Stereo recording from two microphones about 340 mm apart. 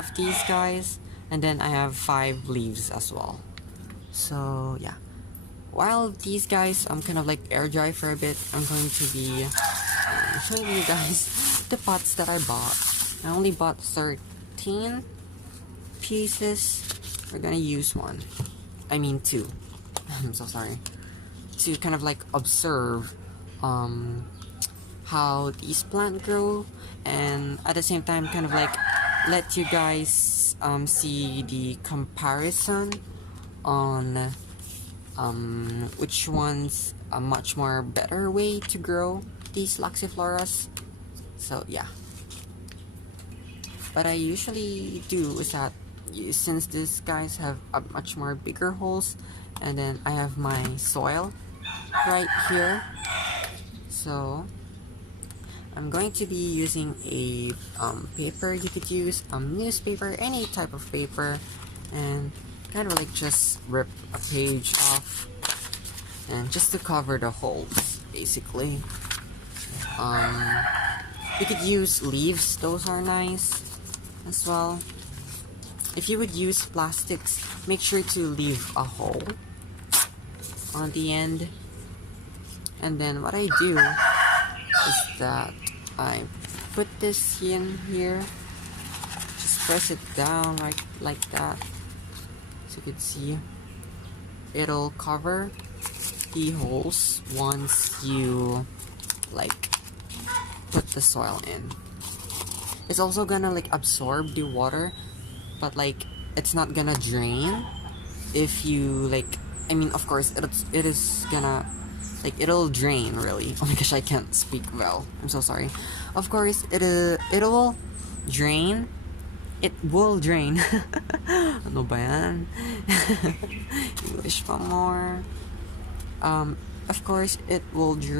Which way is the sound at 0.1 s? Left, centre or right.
Centre.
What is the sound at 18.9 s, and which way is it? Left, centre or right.
Speech, centre.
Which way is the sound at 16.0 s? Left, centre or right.
Centre.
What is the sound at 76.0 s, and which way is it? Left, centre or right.
Speech, centre.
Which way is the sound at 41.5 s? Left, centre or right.
Centre.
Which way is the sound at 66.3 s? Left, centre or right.
Centre.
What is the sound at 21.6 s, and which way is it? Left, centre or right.
Speech, centre.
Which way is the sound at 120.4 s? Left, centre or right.
Left.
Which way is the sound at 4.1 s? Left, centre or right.
Centre.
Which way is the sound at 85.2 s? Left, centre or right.
Centre.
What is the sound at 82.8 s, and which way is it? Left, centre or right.
Speech, centre.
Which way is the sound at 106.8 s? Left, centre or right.
Centre.